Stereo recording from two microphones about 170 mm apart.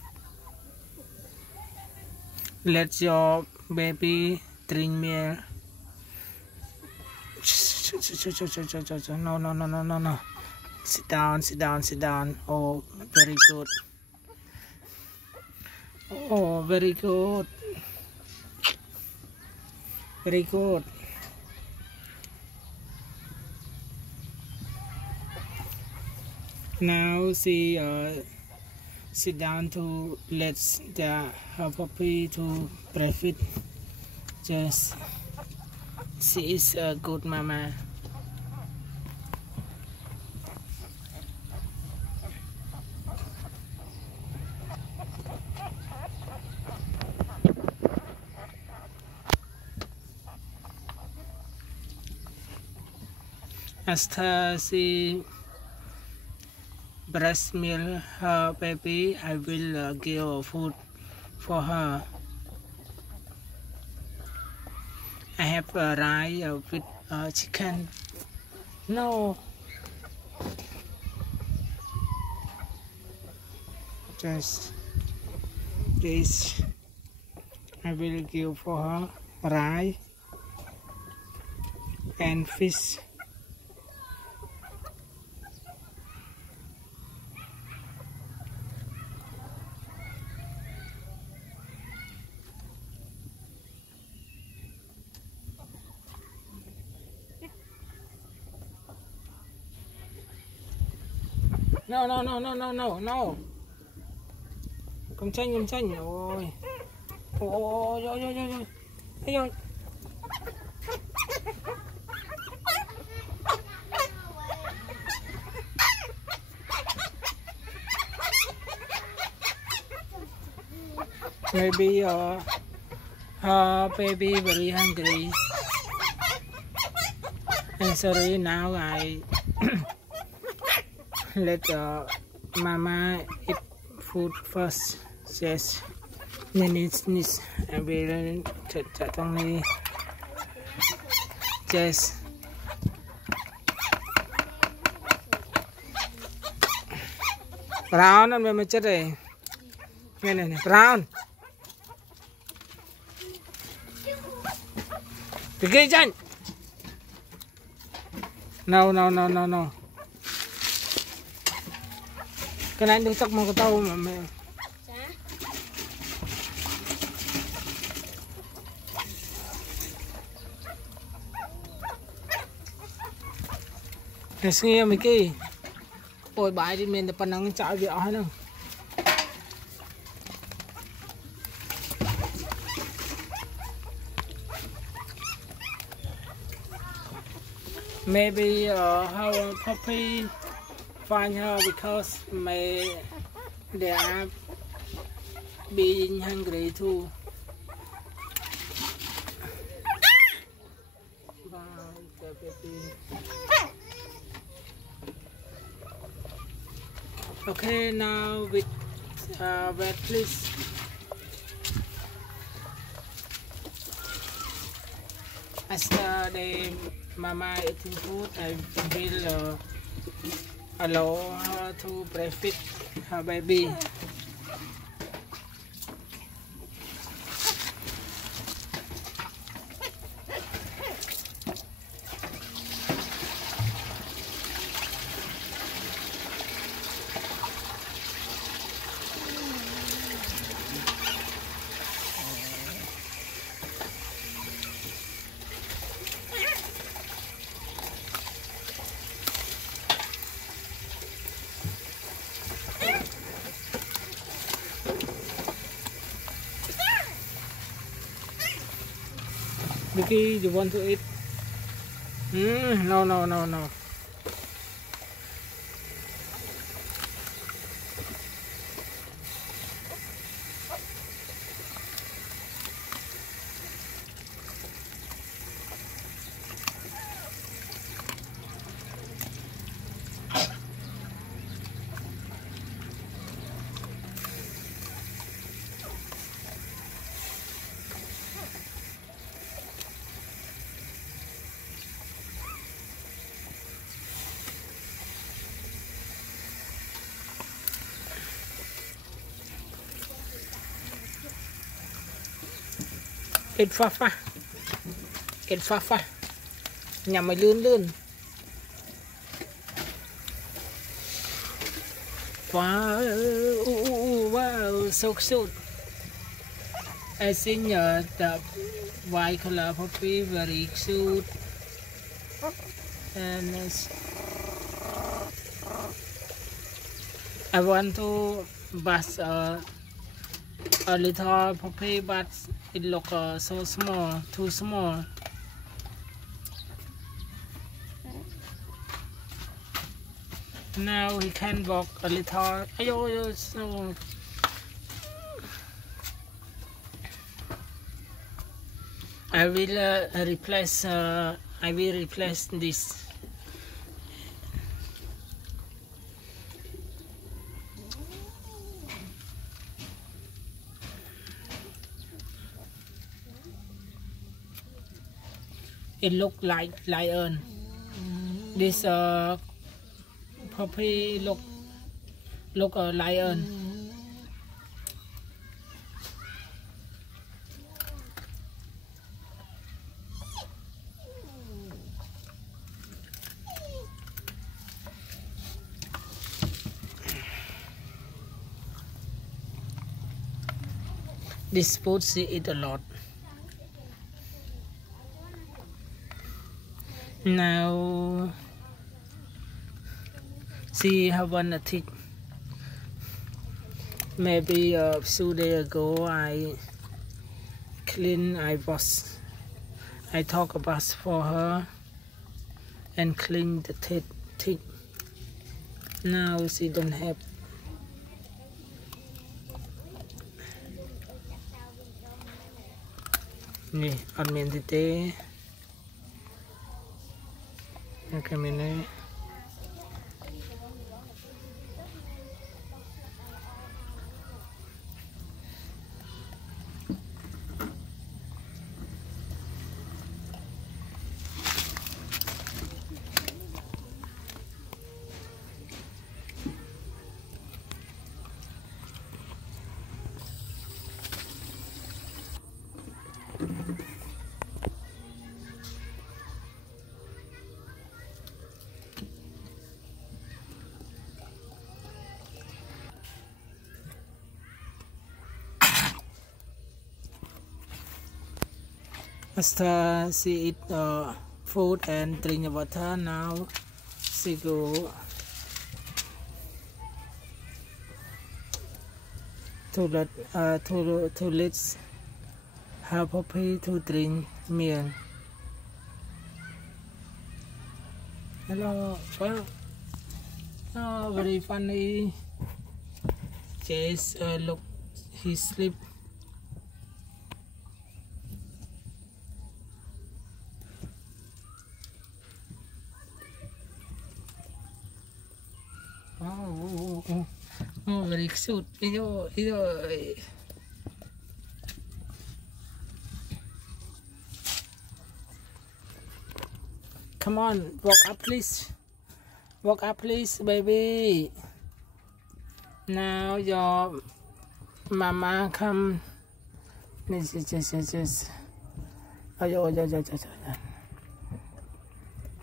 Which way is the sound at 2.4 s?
10° right (ahead or behind).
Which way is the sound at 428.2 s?
5° right (ahead or behind).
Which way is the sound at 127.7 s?
10° right (ahead or behind).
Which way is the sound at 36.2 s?
35° right (ahead or behind).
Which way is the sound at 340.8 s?
Centre (ahead or behind).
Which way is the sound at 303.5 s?
5° right (ahead or behind).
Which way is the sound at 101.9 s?
5° left (ahead or behind).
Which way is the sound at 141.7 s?
15° right (ahead or behind).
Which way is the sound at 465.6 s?
5° left (ahead or behind).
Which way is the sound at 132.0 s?
10° left (ahead or behind).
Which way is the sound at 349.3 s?
5° left (ahead or behind).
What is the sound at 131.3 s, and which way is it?
Speech, 15° right (ahead or behind).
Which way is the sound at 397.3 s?
Centre (ahead or behind).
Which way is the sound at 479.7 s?
15° right (ahead or behind).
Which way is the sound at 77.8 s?
Centre (ahead or behind).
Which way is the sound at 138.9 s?
10° right (ahead or behind).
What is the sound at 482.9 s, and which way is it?
Speech, 10° right (ahead or behind).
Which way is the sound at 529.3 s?
Centre (ahead or behind).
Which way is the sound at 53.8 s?
5° right (ahead or behind).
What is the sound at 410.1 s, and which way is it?
Speech, 10° right (ahead or behind).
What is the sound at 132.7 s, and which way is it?
Speech, 20° right (ahead or behind).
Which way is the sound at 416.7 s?
25° right (ahead or behind).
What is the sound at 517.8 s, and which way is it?
Speech, 15° left (ahead or behind).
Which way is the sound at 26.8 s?
55° right (ahead or behind).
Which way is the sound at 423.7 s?
10° right (ahead or behind).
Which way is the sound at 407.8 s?
30° right (ahead or behind).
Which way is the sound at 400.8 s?
5° right (ahead or behind).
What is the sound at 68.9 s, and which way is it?
Speech, 5° right (ahead or behind).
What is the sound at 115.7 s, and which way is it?
Dog, 10° right (ahead or behind).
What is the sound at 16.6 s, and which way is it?
Speech, 35° right (ahead or behind).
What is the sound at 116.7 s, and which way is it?
Pig, 10° left (ahead or behind).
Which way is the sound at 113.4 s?
Centre (ahead or behind).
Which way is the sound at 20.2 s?
50° right (ahead or behind).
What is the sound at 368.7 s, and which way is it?
Speech, 15° left (ahead or behind).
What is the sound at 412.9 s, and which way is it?
Speech, 15° right (ahead or behind).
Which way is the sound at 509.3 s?
5° right (ahead or behind).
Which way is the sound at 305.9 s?
15° left (ahead or behind).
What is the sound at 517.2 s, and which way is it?
Speech, 25° left (ahead or behind).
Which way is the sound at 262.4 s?
25° right (ahead or behind).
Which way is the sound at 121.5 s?
5° right (ahead or behind).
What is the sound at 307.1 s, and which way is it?
Speech, 10° right (ahead or behind).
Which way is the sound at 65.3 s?
Centre (ahead or behind).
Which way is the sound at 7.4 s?
10° right (ahead or behind).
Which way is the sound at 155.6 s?
5° right (ahead or behind).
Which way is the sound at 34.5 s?
45° right (ahead or behind).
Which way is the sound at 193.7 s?
20° left (ahead or behind).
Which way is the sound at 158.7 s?
25° right (ahead or behind).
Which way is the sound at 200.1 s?
15° right (ahead or behind).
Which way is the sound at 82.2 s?
5° right (ahead or behind).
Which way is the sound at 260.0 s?
30° right (ahead or behind).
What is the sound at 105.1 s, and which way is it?
Speech, 5° left (ahead or behind).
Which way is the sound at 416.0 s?
25° right (ahead or behind).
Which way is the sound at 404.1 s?
25° right (ahead or behind).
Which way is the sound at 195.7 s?
20° left (ahead or behind).